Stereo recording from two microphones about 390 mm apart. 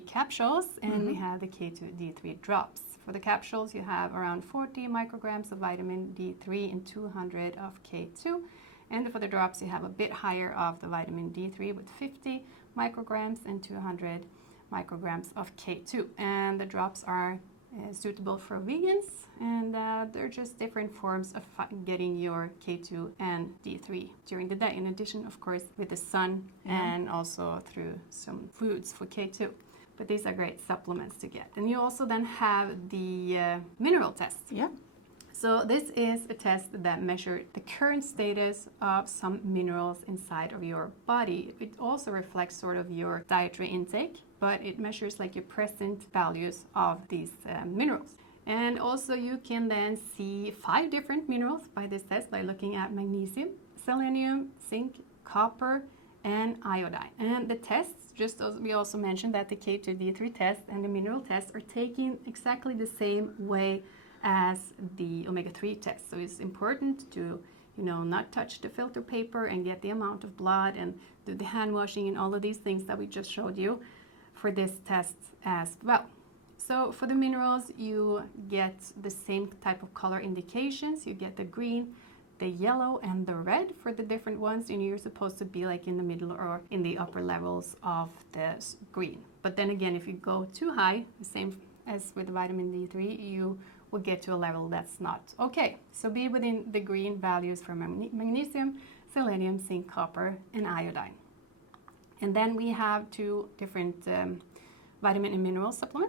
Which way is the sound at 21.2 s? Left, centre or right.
Right.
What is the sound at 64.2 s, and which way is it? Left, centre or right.
A woman's voice, right.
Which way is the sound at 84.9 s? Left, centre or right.
Right.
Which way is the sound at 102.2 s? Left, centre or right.
Right.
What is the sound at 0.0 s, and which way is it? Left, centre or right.
A woman's voice, right.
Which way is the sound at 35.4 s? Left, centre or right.
Right.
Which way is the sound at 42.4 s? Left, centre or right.
Right.